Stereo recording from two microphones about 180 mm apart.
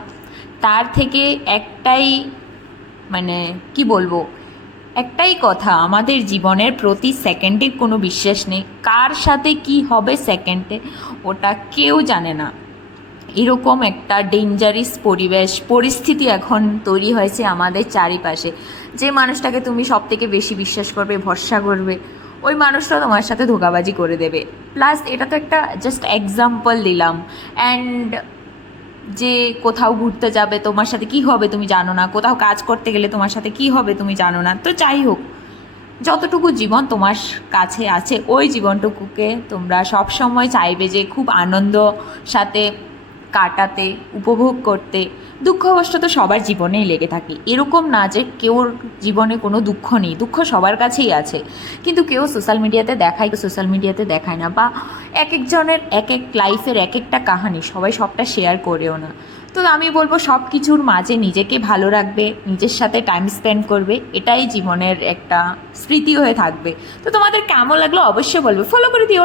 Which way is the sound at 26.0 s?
30° left (ahead or behind).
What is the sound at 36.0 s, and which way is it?
A woman's voice, 15° left (ahead or behind).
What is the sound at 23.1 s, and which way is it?
A woman's voice, 15° left (ahead or behind).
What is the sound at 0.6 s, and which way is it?
A woman's voice, 30° left (ahead or behind).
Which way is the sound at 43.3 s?
15° left (ahead or behind).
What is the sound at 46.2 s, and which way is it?
A woman's voice, 35° left (ahead or behind).